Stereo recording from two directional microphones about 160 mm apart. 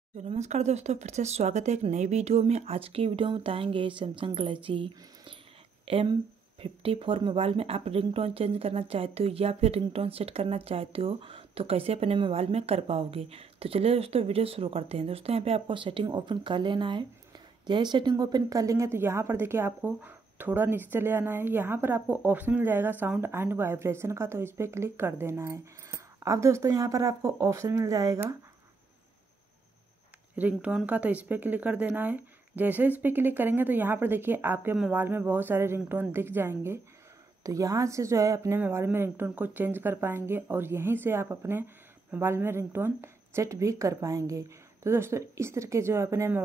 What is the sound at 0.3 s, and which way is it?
A woman's voice, 45° right (ahead or behind).